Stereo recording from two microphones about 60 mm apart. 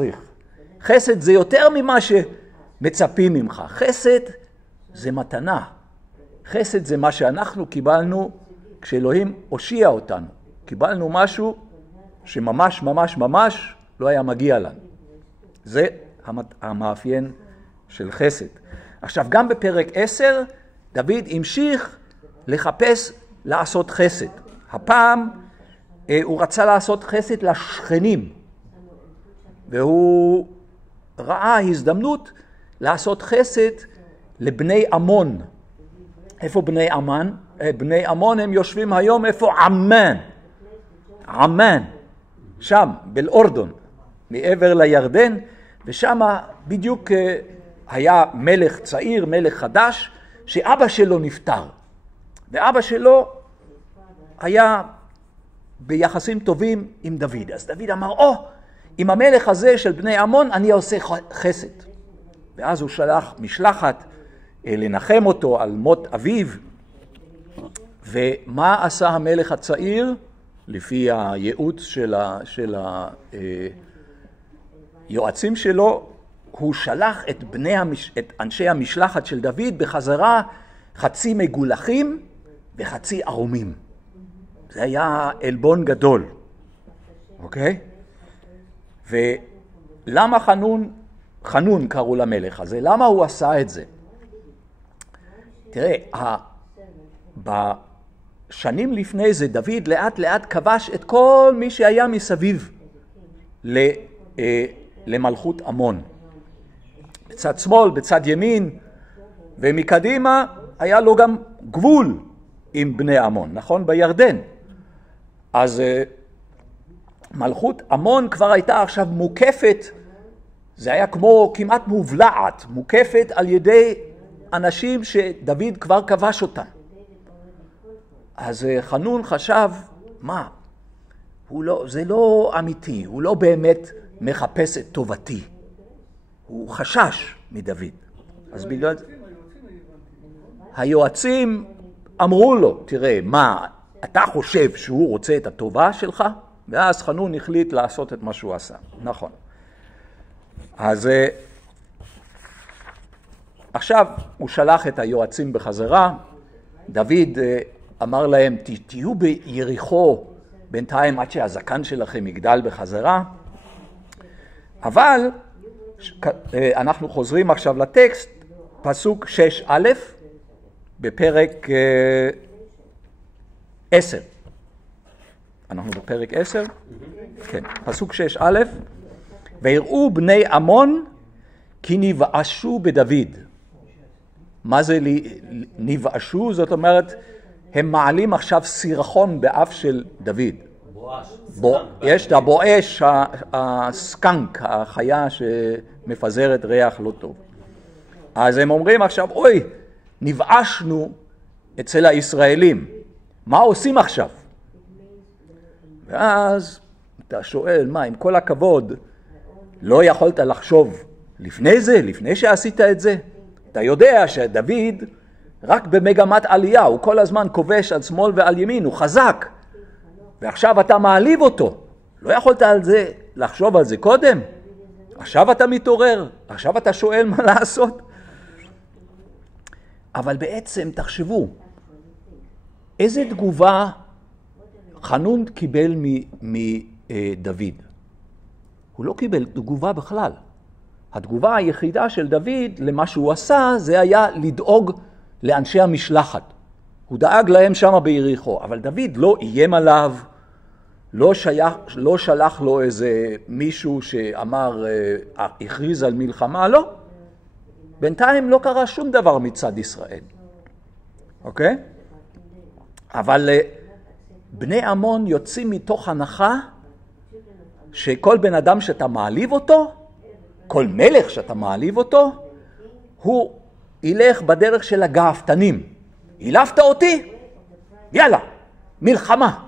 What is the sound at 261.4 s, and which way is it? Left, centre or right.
A man's voice, centre.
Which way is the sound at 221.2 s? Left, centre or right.
Centre.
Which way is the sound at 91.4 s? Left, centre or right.
Centre.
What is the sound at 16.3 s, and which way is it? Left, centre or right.
A man's voice, centre.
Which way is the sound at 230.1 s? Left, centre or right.
Centre.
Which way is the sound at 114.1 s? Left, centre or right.
Centre.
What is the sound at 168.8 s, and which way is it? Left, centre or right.
A man's voice, centre.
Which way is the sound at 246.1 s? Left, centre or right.
Centre.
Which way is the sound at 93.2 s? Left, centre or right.
Centre.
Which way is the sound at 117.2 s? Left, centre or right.
Centre.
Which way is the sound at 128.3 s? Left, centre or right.
Centre.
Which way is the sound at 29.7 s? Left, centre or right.
Centre.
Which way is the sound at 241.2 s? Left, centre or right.
Centre.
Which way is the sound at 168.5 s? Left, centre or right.
Centre.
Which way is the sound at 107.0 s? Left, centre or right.
Centre.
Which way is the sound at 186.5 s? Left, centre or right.
Centre.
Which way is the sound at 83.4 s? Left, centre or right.
Centre.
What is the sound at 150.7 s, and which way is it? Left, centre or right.
Speech, centre.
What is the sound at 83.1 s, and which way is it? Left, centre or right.
A woman's voice, centre.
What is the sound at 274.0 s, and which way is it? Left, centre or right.
A man's voice, centre.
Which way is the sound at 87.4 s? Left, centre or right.
Centre.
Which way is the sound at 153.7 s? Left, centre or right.
Centre.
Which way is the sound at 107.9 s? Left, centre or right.
Centre.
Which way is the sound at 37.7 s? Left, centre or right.
Centre.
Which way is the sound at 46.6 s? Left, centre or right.
Centre.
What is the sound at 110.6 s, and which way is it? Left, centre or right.
Speech, centre.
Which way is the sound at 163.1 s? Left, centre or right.
Centre.